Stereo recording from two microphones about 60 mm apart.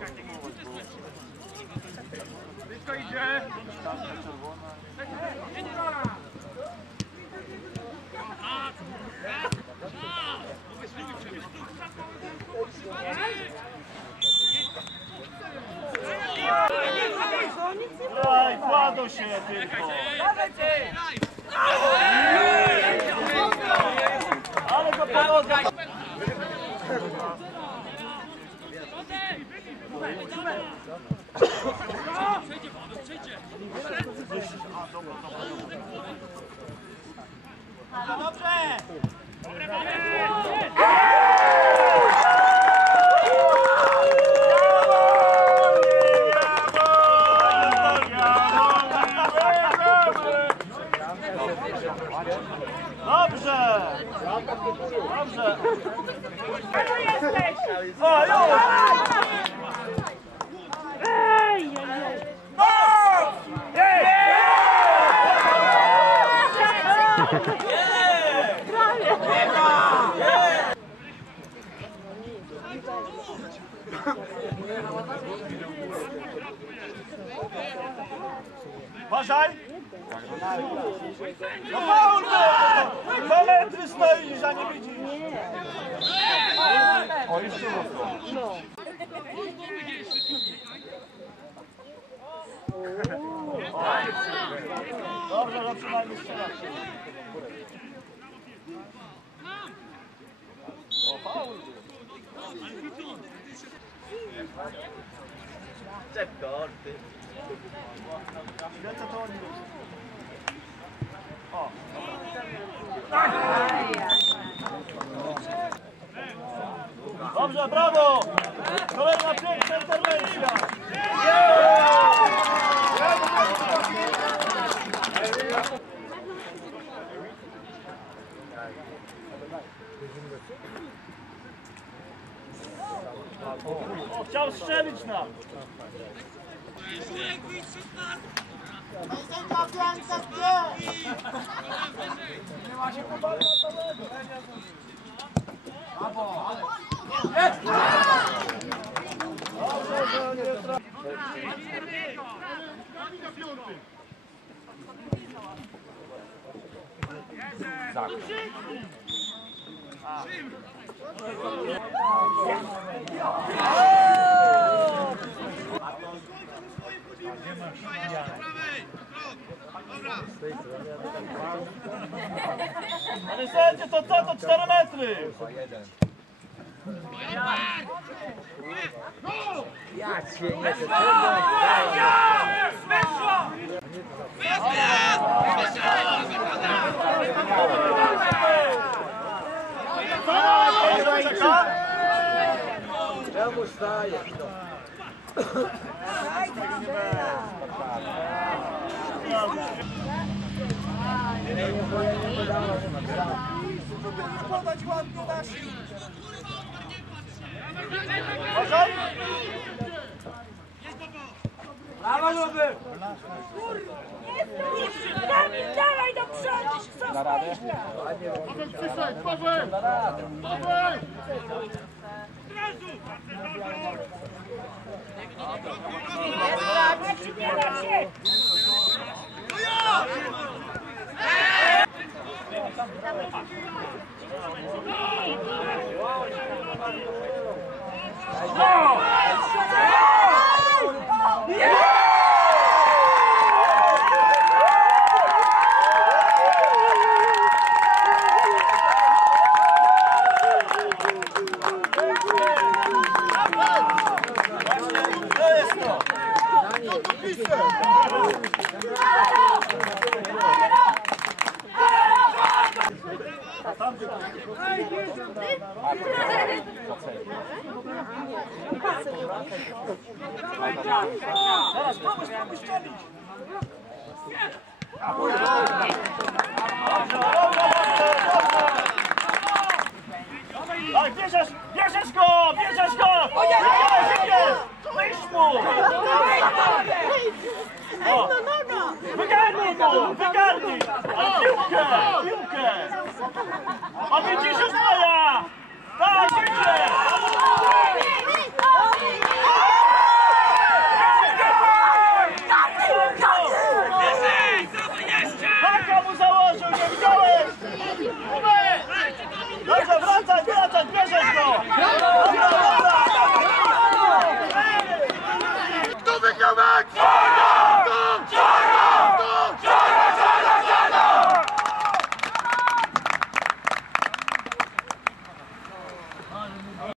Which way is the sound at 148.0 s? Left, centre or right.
Left.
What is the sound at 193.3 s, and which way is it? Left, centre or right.
Speech, left.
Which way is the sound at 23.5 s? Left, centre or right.
Centre.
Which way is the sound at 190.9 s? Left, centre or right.
Right.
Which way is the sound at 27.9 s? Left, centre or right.
Right.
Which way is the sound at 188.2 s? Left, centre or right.
Left.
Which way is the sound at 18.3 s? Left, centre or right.
Right.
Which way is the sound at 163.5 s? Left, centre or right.
Right.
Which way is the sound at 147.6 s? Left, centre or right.
Left.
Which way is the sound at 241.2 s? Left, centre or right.
Right.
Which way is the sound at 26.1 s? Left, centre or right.
Left.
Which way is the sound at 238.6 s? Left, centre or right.
Right.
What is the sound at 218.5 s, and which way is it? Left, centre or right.
A man's voice, left.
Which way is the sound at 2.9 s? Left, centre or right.
Centre.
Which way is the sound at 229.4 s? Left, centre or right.
Centre.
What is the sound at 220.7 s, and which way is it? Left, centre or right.
A man's voice, left.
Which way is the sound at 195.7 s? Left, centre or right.
Left.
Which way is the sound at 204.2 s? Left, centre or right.
Right.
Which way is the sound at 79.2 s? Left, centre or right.
Right.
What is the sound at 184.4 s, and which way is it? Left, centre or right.
Speech, centre.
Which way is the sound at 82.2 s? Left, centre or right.
Right.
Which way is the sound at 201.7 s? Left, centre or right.
Left.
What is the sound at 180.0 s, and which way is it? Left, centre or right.
A man's voice, right.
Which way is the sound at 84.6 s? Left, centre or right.
Centre.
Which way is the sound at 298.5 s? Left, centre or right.
Right.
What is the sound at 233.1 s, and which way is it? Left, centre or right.
A man's voice, left.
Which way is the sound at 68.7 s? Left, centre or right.
Left.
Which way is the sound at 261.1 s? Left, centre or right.
Right.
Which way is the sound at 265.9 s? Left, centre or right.
Left.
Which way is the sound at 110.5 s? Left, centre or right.
Right.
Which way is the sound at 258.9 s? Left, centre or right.
Right.